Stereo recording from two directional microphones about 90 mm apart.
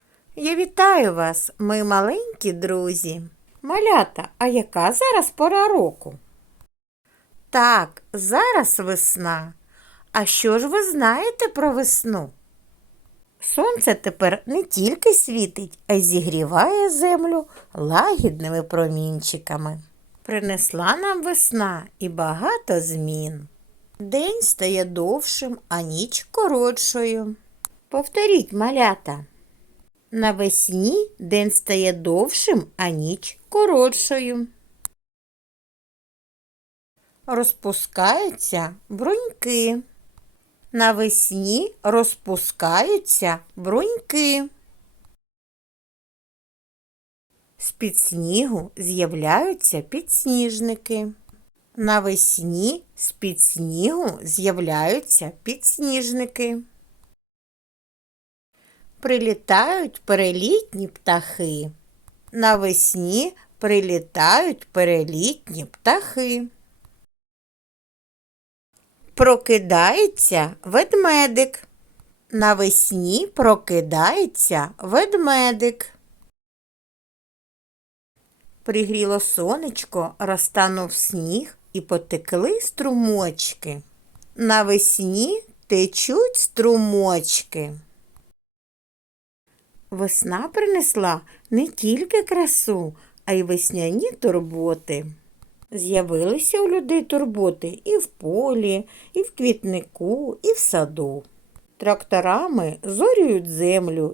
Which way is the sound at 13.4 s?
20° right (ahead or behind).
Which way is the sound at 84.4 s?
25° right (ahead or behind).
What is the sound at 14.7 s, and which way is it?
A woman's voice, 35° right (ahead or behind).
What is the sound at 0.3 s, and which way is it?
A woman's voice, 15° right (ahead or behind).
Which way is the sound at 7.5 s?
25° right (ahead or behind).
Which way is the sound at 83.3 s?
35° right (ahead or behind).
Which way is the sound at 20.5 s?
20° right (ahead or behind).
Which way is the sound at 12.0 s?
25° right (ahead or behind).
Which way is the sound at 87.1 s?
35° right (ahead or behind).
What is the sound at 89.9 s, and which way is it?
Speech, 20° right (ahead or behind).